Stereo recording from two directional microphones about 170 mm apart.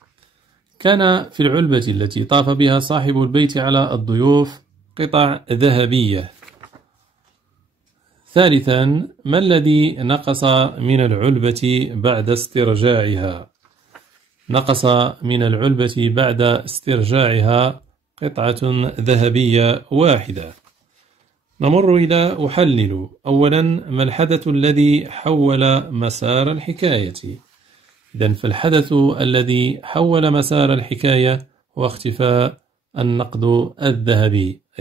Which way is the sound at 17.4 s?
35° right (ahead or behind).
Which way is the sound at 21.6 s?
40° right (ahead or behind).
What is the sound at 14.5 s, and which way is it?
Speech, 35° right (ahead or behind).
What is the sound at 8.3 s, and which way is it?
Speech, 30° right (ahead or behind).